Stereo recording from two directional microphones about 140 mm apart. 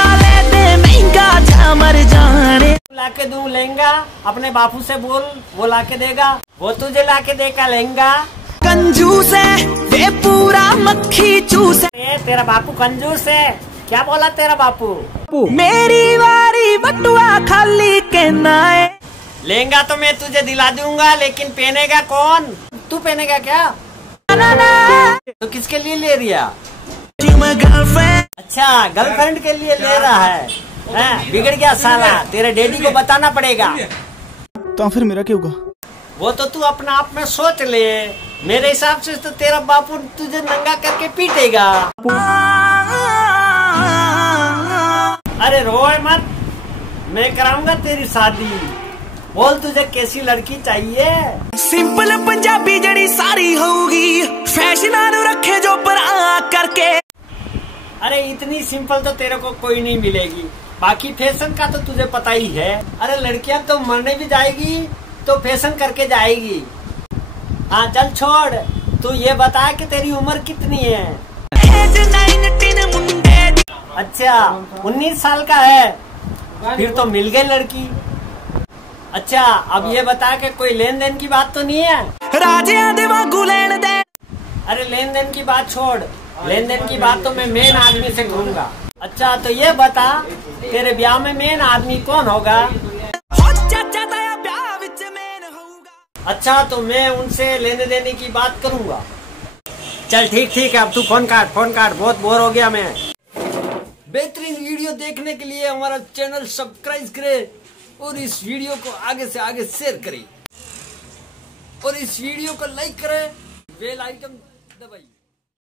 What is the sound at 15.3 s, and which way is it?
Music, centre (ahead or behind).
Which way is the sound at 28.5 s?
15° left (ahead or behind).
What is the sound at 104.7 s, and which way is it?
Speech, 5° left (ahead or behind).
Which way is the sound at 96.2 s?
25° left (ahead or behind).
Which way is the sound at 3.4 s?
25° left (ahead or behind).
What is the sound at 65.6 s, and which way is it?
Speech, 10° left (ahead or behind).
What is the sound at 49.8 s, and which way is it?
Speech, 50° left (ahead or behind).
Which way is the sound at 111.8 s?
35° left (ahead or behind).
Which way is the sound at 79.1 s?
10° left (ahead or behind).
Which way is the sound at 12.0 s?
25° left (ahead or behind).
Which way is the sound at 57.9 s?
15° left (ahead or behind).